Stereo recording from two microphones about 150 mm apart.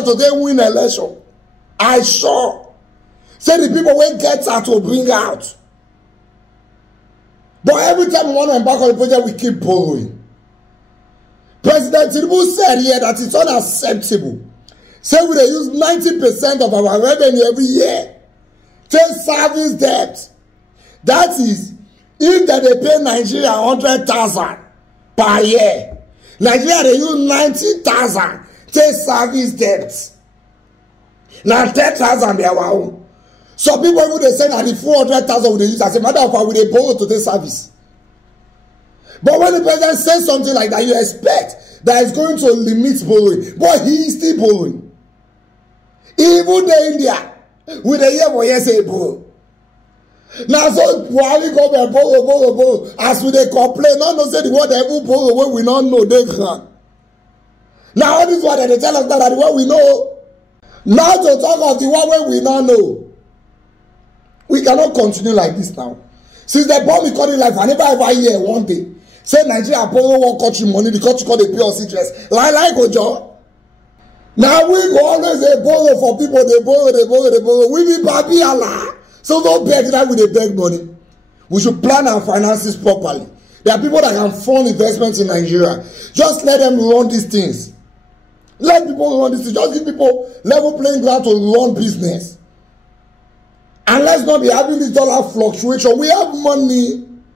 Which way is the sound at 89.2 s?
15° right (ahead or behind).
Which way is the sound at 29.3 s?
25° right (ahead or behind).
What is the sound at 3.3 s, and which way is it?
A man's voice, 25° right (ahead or behind).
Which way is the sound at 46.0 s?
25° right (ahead or behind).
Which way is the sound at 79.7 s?
25° right (ahead or behind).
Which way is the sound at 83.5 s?
20° right (ahead or behind).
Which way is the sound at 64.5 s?
20° right (ahead or behind).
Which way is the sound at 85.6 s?
20° right (ahead or behind).